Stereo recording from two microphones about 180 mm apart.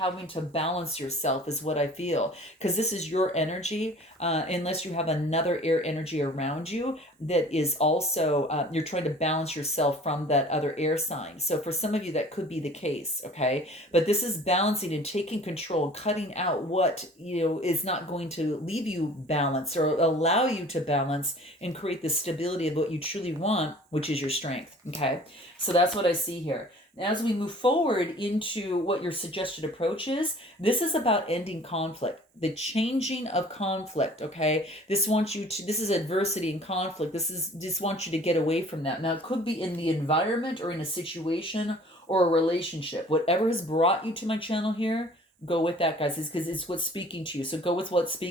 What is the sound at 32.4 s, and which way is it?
Speech, 35° left (ahead or behind).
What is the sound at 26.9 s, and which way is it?
Speech, 25° left (ahead or behind).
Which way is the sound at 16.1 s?
35° left (ahead or behind).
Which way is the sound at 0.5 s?
35° left (ahead or behind).